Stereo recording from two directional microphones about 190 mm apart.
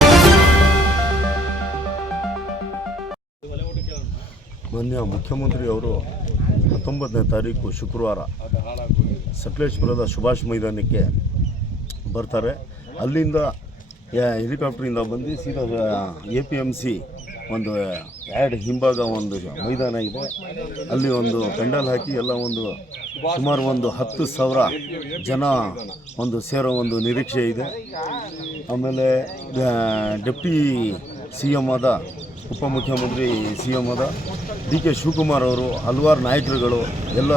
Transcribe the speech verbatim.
ಮಾನ್ಯ ಮುಖ್ಯಮಂತ್ರಿಯವರು ಹತ್ತೊಂಬತ್ತನೇ ತಾರೀಕು ಶುಕ್ರವಾರ ಸಕಲೇಶಪುರದ ಸುಭಾಷ್ ಮೈದಾನಕ್ಕೆ ಬರ್ತಾರೆ. ಅಲ್ಲಿಂದ ಹೆಲಿಕಾಪ್ಟರಿಂದ ಬಂದು ಸೀದಾ ಎ ಪಿ ಎಮ್ ಸಿ ಒಂದು ಎರಡು ಹಿಂಭಾಗ ಒಂದು ಮೈದಾನ ಇದೆ, ಅಲ್ಲಿ ಒಂದು ಪೆಂಡಲ್ ಹಾಕಿ ಎಲ್ಲ ಒಂದು ಸುಮಾರು ಒಂದು ಹತ್ತು ಸಾವಿರ ಜನ ಒಂದು ಸೇರೋ ಒಂದು ನಿರೀಕ್ಷೆ ಇದೆ. ಆಮೇಲೆ ಡೆಪ್ಟಿ ಸಿ ಎಮ್ ಆದ ಉಪಮುಖ್ಯಮಂತ್ರಿ ಸಿ ಎಮ್ ಆದ ಡಿ ಕೆ ಶಿವಕುಮಾರ್ ಅವರು, ಹಲವಾರು ನಾಯಕರುಗಳು ಎಲ್ಲ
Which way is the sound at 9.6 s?
10° left (ahead or behind).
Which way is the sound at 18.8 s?
10° left (ahead or behind).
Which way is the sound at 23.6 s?
15° left (ahead or behind).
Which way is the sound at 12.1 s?
15° left (ahead or behind).